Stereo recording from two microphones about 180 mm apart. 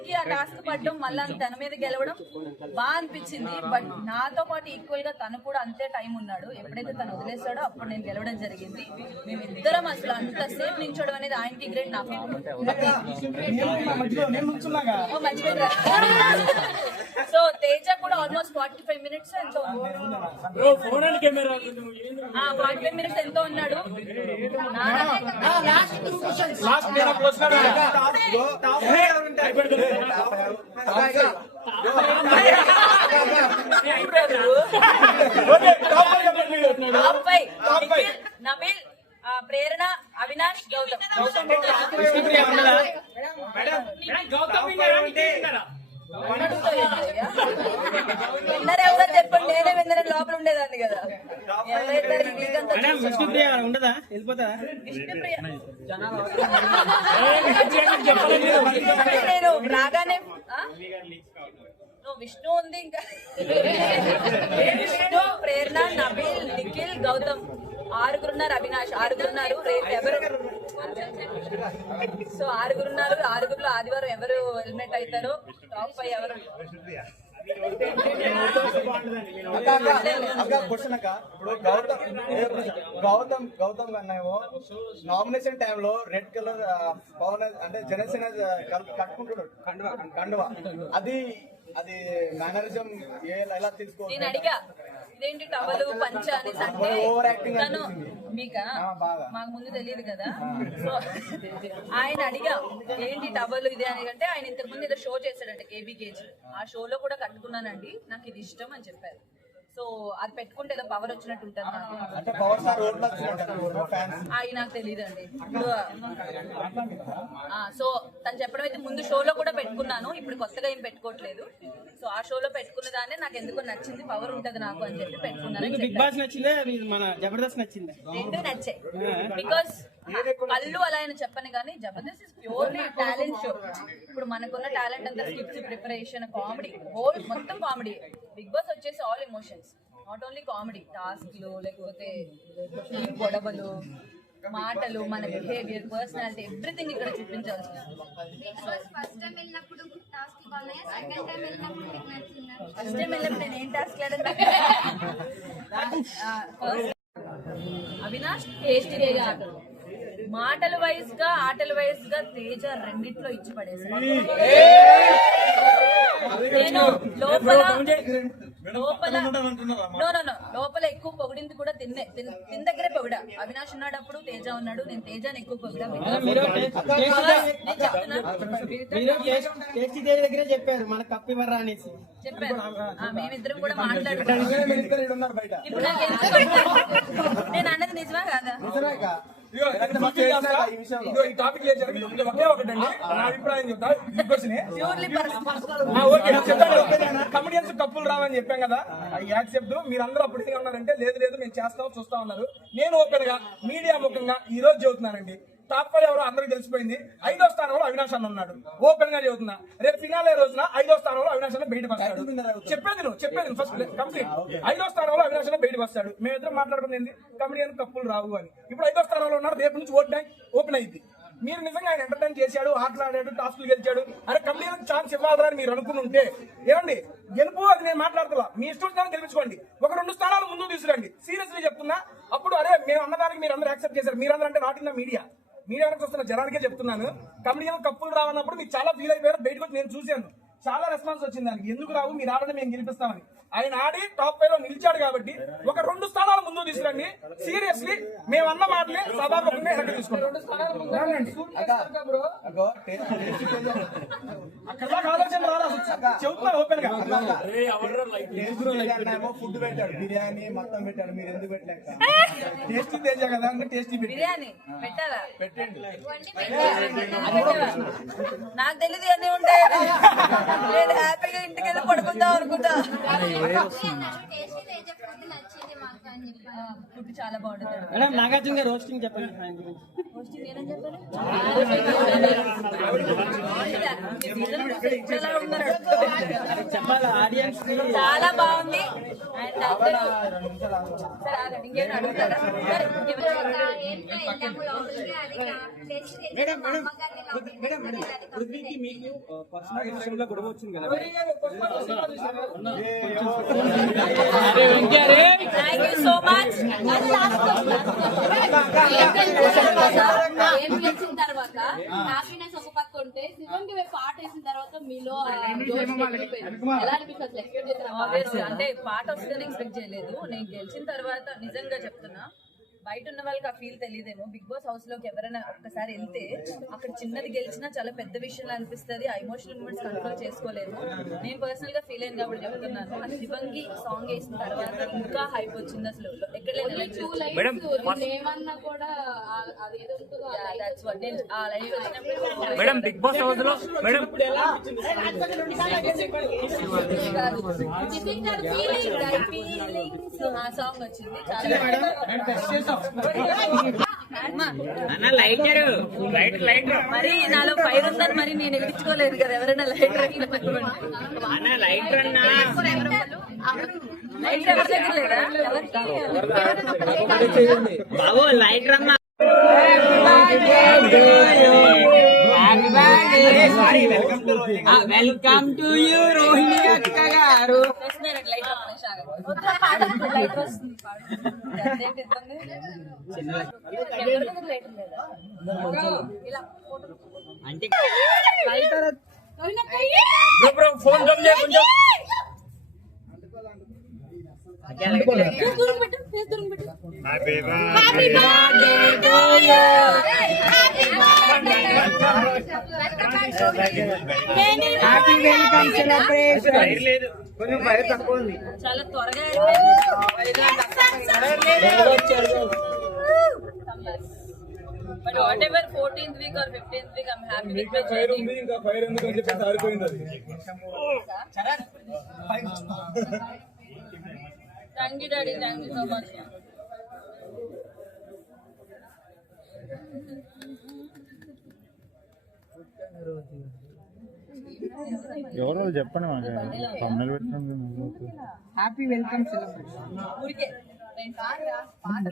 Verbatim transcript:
ఆ టాస్క్ పడడం మళ్ళీ తన మీద గెలవడం బాగా అనిపించింది. బట్ నాతో పాటు ఈక్వల్ గా తను కూడా అంతే టైం ఉన్నాడు. ఎప్పుడైతే తను వదిలేసాడో అప్పుడు నేను గెలవడం జరిగింది. మేమిద్దరం అసలు అంత సేపు నిల్చోవడం అనేది ఆయనకి గ్రేట్, నాకు సో తేజ కూడా ఆల్మోస్ట్ ఫార్టీ ఫైవ్ మినిట్స్ ఎంతో ఫార్టీ ఫైవ్ మినిట్స్ ఎంతో ఉన్నాడు. నబీల్, ప్రేరణ, అవినాష్, గౌతమ్. విన్నర్ ఎవరో చెప్పండి, నేనే విన్నర్ లోపల ఉండేదాన్ని కదా. ఉండదా వెళ్ళిపోతా నేను రాగానే విష్ణు ఉంది, ఇంకా విష్ణు, ప్రేరణ, నబీల్, నిఖిల్, గౌతమ్ ఆరుగురున్నారు. అవినాష్ ఆరుగురున్నారు. రేపు ఎవరు సో ఆరుగురున్నారు. ఆరుగురులో ఆదివారం ఎవరు ఎలిమినేట్ అవుతారో టాప్ ఫైవ్ ఎవరు క్వశ్చన్ అక్క. ఇప్పుడు గౌతమ్ గౌతమ్ గౌతమ్ అన్నేమో నామినేషన్ టైంలో రెడ్ కలర్ పవన్ అంటే జనసేన కట్టుకుంటున్నాడు కండువా. అది అది మేనరిజం ఎలా తీసుకోవాలి? నేను అడిగా ఇదేంటి టవలు పంచ అనేసి అంటే తను మీకా మాకు ముందు తెలియదు కదా. సో ఆయన అడిగా ఏంటి టవలు ఇది అని అంటే ఆయన ఇంతకు ముందు ఏదో షో చేశాడంట కేబీకేజీ. ఆ షోలో కూడా కట్టుకున్నానండి, నాకు ఇది ఇష్టం అని చెప్పారు. సో అది పెట్టుకుంటే ఏదో పవర్ వచ్చినట్టు ఉంటుంది నాకు. అవి నాకు తెలియదు అండి. సో తను చెప్పడం అయితే ముందు షోలో కూడా పెట్టుకున్నాను, ఇప్పుడు కొత్తగా ఏం పెట్టుకోవట్లేదు. సో ఆ షోలో పెట్టుకున్న దాన్ని నాకు ఎందుకో నచ్చింది, పవర్ ఉంటది నాకు అని చెప్పి పెట్టుకున్నాను. రెండు నచ్చాయి బికాస్ కళ్ళు అలా అని చెప్పను కానీ Jabardasth is purely talent show. ఇప్పుడు మనకున్న టాలెంట్ అంతా స్క్రిప్ట్స్ ప్రిపరేషన్, కామెడీ, హోల్ మొత్తం కామెడీ. బిగ్ బాస్ వచ్చేసి all emotions, not only comedy. టాస్క్లు లేకపోతే గొడవలు, మాటలు, మన బిహేవియర్, పర్సనాలిటీ, ఎవ్రీథింగ్ ఇక్కడ చూపించాల్సి. ఫస్ట్ టైం వెళ్ళినప్పుడు నేను ఏం టాస్క్ లేదండి. అవినాష్ టేస్టీగా మాటల వైజ్ గా ఆటల వైజ్ గా తేజ రెండిట్లో ఇచ్చి పడేసాను. నేను లోపల లోపల లోపల ఎక్కువ పొగిడింది కూడా తిన్నే తిన్న దగ్గరే పొగిడా. అవినాష్ ఉన్నాడప్పుడు తేజ ఉన్నాడు, నేను తేజాని ఎక్కువ పొగిడా. చెప్పారు మన కప్పివర్రా అనేసి చెప్పారు. మేమిద్దరం కూడా మాట్లాడుతున్నాం. ఇప్పుడు నాకు నేను అన్నది నిజమా కాదా? ఈ టాపిక్ ఒకే ఒకటండి నా అభిప్రాయం చెప్తా. కమెడియన్స్ కప్పులు రావని చెప్పాం కదా, అది యాక్సెప్ట్. మీరందరూ అప్పుడు ఉన్నారంటే లేదు లేదు మేము చేస్తాం చూస్తా ఉన్నారు. నేను ఓపెన్ గా మీడియా ముఖంగా ఈ రోజు చెబుతున్నానండి, టాప్ ఫైవ్ ఎవరో అందరికి తెలిసిపోయింది. ఐదో స్థానంలో అవినాష్ అన్న ఉన్నాడు. ఓపెన్ గా చెబుతున్నా, రేపు ఫినాలే రోజున ఐదో స్థానంలో అవినాష్ అన్న బయటకు వస్తాడు. చెప్పేది నువ్వు చెప్పేది ఫస్ట్ కంప్లీట్. ఐదో స్థానంలో అవినాష్ అన్న బయటకు వస్తాడు. మేమిద్దరం మాట్లాడుకునేది కమెడియన్ కప్పులు రావు అని. ఇప్పుడు ఐదో స్థానంలో ఉన్నారు, రేపు నుంచి ఓట్ బ్యాంక్ ఓపెన్ అయింది. మీరు నిజంగా ఆయన ఎంటర్టైన్ చేశాడు, ఆటలాడాడు, టాస్కులు గెలిచాడు, అరే కంపెనీలకు ఛాన్స్ ఇవ్వాలని మీరు అనుకుని ఉంటే ఏమండి గెలుపు అది నేను మాట్లాడుతున్నా, మీ ఇష్టం గెలిపించుకోండి, ఒక రెండు స్థానాలు ముందు తీసుకురండి, సీరియస్లీ చెప్తున్నా. అప్పుడు అరే మేము అన్నదానికి మీరు అందరూ యాక్సెప్ట్ చేశారు, మీరందరూ అంటే not in the media, media వరకు వస్తున్న జనానికే చెప్తున్నాను. కంపెనీలు కప్పులు రావన్నప్పుడు మీకు చాలా ఫీల్ అయిపోయారు, బయటకు వచ్చి నేను చూశాను, చాలా రెస్పాన్స్ వచ్చింది దానికి. ఎందుకు రావు, మీరు ఆడని మేము గెలిపిస్తామని. ఆయన ఆడి టాప్ ఫైవ్ లో నిలిచాడు కాబట్టి ఒక రెండు స్థానాలు ముందు తీసుకురండి. సీరియస్లీ మేము అన్న మాటలే సభాపకంగా వెనక్కి తీసుకుంటాం. అక్కడ దాకా ఆలోచన రాదు, చెబుతున్నా ఓపెన్ గా. ఫుడ్ పెట్టాడు, బిర్యానీ మొత్తం పెట్టాడు, మీరు ఎందుకు పెట్టలేక? టేస్టీ తేజా కదా అంటే టేస్టీ బిర్యానీ పెట్టండి. నాకు తెలియదు అన్నీ ఉంటాయి, నేను హ్యాపీగా ఇంటికి వెళ్ళి పడుకుందాం అనుకుంటా. ఫుడ్ చాలా బాగుంటుంది. నాగార్జున గారు రోస్టింగ్ చెప్పండి. రోస్టింగ్ ఏమని చెప్పాలి? చెప్పాలి ఆడియన్స్. చాలా బాగుంది. అండ్ అందరూ ఇంకేం అడుగుతారా? పృథ్వీకి మీకు పర్సనల్ విషయంలో గొడవ వచ్చింది కదా? Thank you so much. ఏం చేసిన తర్వాత హ్యాపీనెస్ ఒక పక్క ఉంటే శివంకి పాట వేసిన తర్వాత మీలో ఎలా అనిపిస్తుంది? ఎక్స్పెక్ట్ చేసిన అంటే పాట వస్తుందని ఎక్స్పెక్ట్ చేయలేదు. నేను గెలిచిన తర్వాత నిజంగా చెప్తున్నా, బయట ఉన్న వాళ్ళకి ఆ ఫీల్ తెలియదేమో. బిగ్ బాస్ హౌస్ లోకి ఎవరైనా ఒక్కసారి వెళ్తే అక్కడ చిన్నది గెలిచినా చాలా పెద్ద విషయంలో అనిపిస్తుంది. ఆ ఎమోషనల్ మూమెంట్స్ కంట్రోల్ చేసుకోలేము. నేను పర్సనల్ గా ఫీల్ అయింది కాబట్టి చెప్తున్నాను. ఆ శివంగి సాంగ్ వేసిన తర్వాత ఇంకా హైప్ వచ్చింది. అసలు ఎక్కడ బిగ్ బాస్ హౌస్ లో ఆ సాంగ్ వచ్చింది మరి నాలో ఫైర్ ఉందని మరి నేను ఎదిరించుకోలేదు కదా. ఎవరైనా లైట్ లైట్ బాబు లైట్ రమ్మా. వెల్కమ్ టు యూ రోహిణి అక్క గారు. అంటే ఫోన్ చాలా త్వరగా But whatever fourteenth week or fifteenth week, I'm happy with my journey. ఇంకా ఫైర్ ఎందుకు అని చెప్పి సారిపోయింది అది. Thank you, Daddy. Thank you so much. ఎవరో చెప్పండి మాకు తమిళ పెట్టండి. Happy welcome celebration. ఊరికే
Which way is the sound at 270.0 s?
20° right (ahead or behind).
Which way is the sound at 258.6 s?
25° left (ahead or behind).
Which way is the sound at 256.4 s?
15° right (ahead or behind).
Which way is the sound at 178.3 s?
40° left (ahead or behind).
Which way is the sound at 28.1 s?
65° left (ahead or behind).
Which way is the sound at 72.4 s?
5° right (ahead or behind).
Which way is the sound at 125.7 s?
55° right (ahead or behind).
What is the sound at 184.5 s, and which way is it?
A man's voice, 30° left (ahead or behind).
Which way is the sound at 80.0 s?
65° left (ahead or behind).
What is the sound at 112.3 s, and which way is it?
A man's voice, 35° left (ahead or behind).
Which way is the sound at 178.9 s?
40° right (ahead or behind).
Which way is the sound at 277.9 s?
45° right (ahead or behind).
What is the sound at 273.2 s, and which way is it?
Speech, 15° left (ahead or behind).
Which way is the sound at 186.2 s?
40° right (ahead or behind).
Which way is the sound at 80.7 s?
40° left (ahead or behind).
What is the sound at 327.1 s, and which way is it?
A woman's voice, centre (ahead or behind).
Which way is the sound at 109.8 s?
Centre (ahead or behind).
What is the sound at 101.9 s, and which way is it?
Speech, centre (ahead or behind).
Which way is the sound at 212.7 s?
10° right (ahead or behind).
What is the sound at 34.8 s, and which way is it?
Chatter, 25° right (ahead or behind).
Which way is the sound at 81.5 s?
70° left (ahead or behind).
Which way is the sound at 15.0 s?
Centre (ahead or behind).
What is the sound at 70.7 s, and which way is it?
Chatter, 65° left (ahead or behind).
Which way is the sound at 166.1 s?
25° left (ahead or behind).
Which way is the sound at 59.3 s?
Centre (ahead or behind).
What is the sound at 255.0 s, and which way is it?
Speech, 15° right (ahead or behind).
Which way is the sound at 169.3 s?
75° left (ahead or behind).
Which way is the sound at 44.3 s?
70° left (ahead or behind).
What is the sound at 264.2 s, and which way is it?
Speech, 5° left (ahead or behind).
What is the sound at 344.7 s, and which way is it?
Speech, 35° left (ahead or behind).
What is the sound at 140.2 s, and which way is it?
A woman's voice, centre (ahead or behind).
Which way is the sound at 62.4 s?
Centre (ahead or behind).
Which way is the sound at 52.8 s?
60° right (ahead or behind).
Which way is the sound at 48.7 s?
Centre (ahead or behind).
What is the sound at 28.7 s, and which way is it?
A man's voice, 40° left (ahead or behind).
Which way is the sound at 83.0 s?
40° left (ahead or behind).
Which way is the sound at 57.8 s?
30° right (ahead or behind).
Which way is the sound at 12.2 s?
15° right (ahead or behind).